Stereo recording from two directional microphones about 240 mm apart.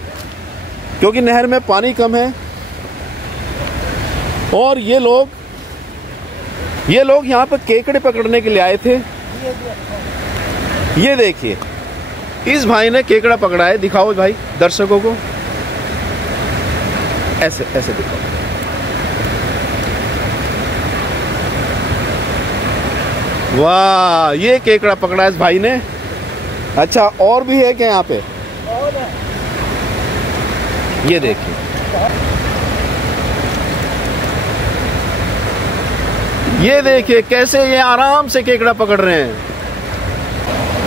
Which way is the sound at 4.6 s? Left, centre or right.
Right.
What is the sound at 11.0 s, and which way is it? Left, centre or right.
Speech, centre.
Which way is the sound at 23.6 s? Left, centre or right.
Centre.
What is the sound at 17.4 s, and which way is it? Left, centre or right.
Speech, centre.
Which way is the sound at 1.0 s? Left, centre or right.
Centre.